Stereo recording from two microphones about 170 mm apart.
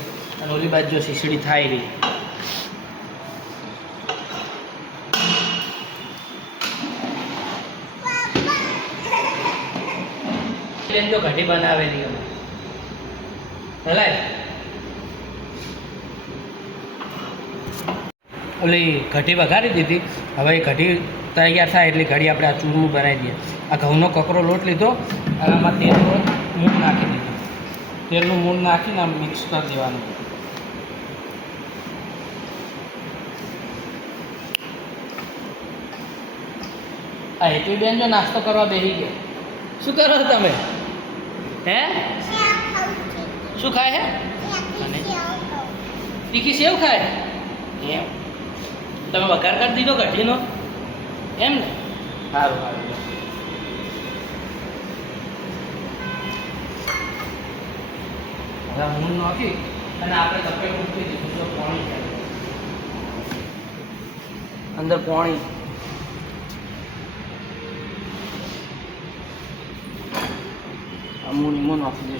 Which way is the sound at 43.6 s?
45° left (ahead or behind).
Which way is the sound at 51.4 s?
40° left (ahead or behind).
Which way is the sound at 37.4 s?
45° left (ahead or behind).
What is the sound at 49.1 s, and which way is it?
A man's voice, 35° left (ahead or behind).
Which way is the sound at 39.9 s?
55° right (ahead or behind).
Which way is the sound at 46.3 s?
30° left (ahead or behind).